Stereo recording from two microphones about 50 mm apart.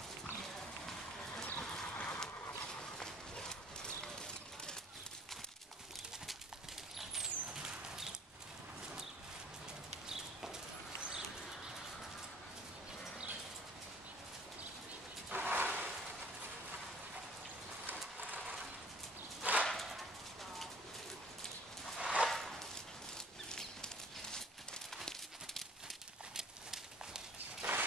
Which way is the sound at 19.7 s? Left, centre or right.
Centre.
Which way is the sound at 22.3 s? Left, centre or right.
Centre.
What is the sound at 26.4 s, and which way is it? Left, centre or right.
Horse, centre.